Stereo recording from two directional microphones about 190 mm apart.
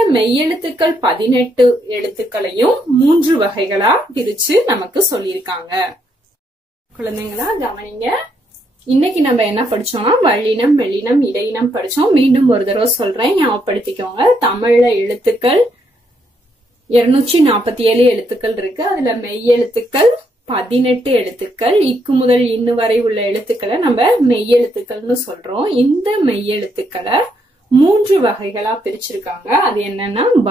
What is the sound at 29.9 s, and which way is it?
A woman's voice, 30° right (ahead or behind).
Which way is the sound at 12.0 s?
30° right (ahead or behind).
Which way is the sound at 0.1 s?
25° right (ahead or behind).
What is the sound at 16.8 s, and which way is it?
Speech, 30° right (ahead or behind).